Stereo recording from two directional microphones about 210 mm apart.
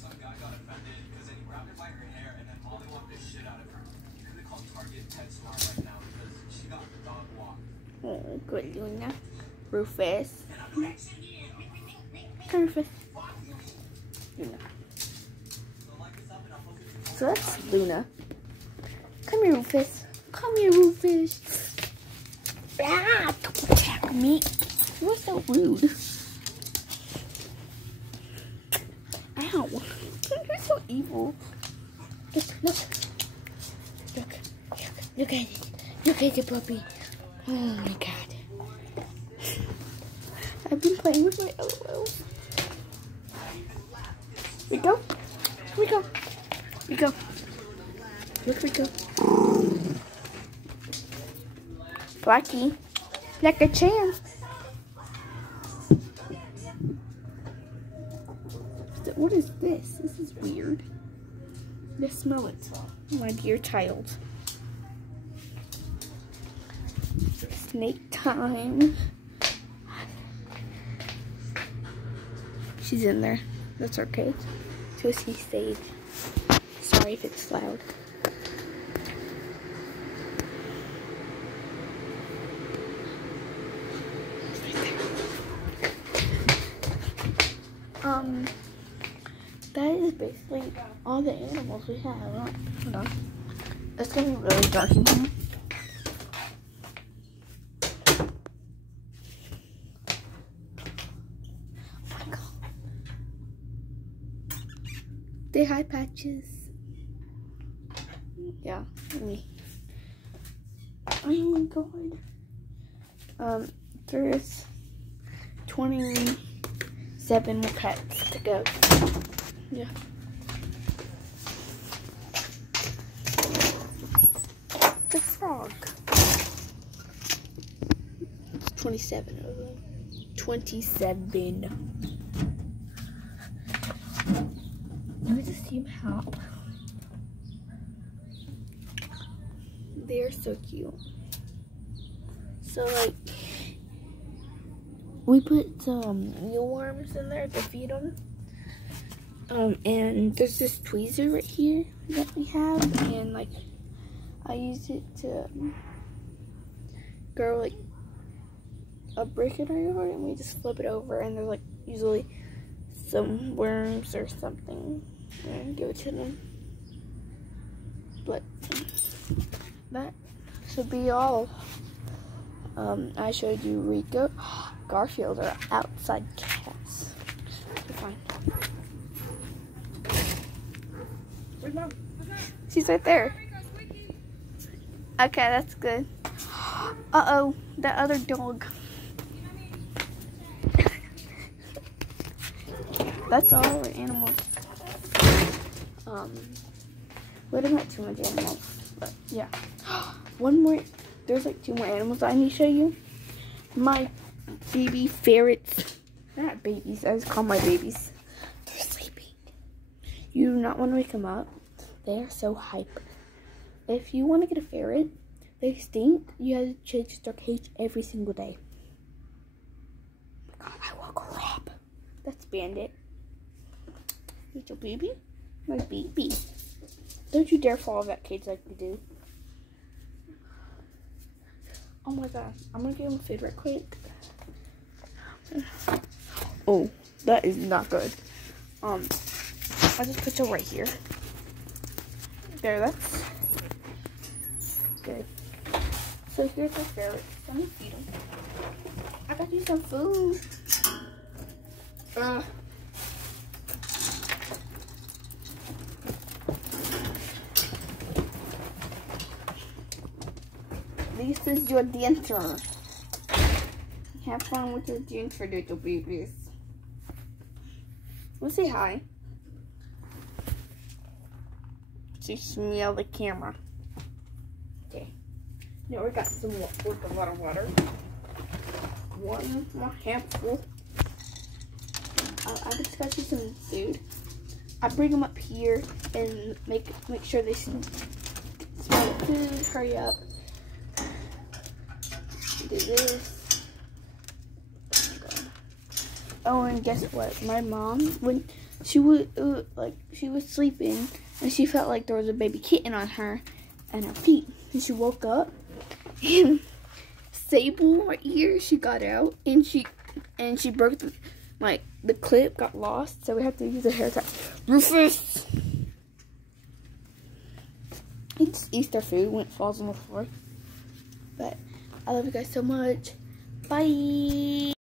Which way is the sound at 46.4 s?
10° left (ahead or behind).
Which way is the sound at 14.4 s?
10° right (ahead or behind).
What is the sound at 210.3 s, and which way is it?
A woman's voice, 10° right (ahead or behind).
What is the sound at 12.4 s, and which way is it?
A child's voice, 5° right (ahead or behind).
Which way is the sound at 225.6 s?
10° right (ahead or behind).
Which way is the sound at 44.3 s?
20° left (ahead or behind).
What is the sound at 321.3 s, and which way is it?
A woman's voice, centre (ahead or behind).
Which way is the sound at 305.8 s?
5° right (ahead or behind).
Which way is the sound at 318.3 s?
10° left (ahead or behind).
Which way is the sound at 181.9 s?
10° left (ahead or behind).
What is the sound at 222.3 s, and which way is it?
A woman's voice, 15° right (ahead or behind).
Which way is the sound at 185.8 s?
10° left (ahead or behind).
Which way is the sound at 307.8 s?
55° right (ahead or behind).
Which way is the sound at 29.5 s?
Centre (ahead or behind).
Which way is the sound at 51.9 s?
10° left (ahead or behind).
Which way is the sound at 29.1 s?
10° left (ahead or behind).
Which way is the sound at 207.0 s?
15° right (ahead or behind).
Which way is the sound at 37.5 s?
15° right (ahead or behind).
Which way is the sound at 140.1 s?
35° right (ahead or behind).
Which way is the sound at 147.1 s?
Centre (ahead or behind).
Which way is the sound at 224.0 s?
10° right (ahead or behind).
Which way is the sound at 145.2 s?
15° right (ahead or behind).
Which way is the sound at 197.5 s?
15° left (ahead or behind).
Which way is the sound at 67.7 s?
10° right (ahead or behind).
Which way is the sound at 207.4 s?
5° right (ahead or behind).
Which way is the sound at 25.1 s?
25° right (ahead or behind).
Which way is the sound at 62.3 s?
50° right (ahead or behind).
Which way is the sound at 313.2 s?
10° left (ahead or behind).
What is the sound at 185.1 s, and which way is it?
A woman's voice, 10° left (ahead or behind).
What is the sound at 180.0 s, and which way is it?
Door, 40° right (ahead or behind).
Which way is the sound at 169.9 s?
5° left (ahead or behind).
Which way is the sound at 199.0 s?
5° left (ahead or behind).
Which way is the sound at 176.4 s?
10° right (ahead or behind).